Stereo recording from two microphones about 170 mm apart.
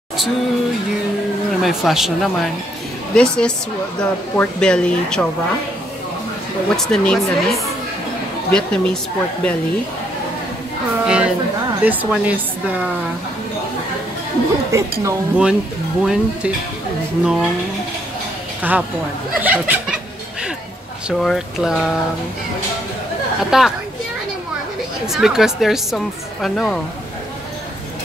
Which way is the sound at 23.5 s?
5° right (ahead or behind).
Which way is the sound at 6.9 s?
Centre (ahead or behind).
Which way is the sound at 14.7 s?
20° right (ahead or behind).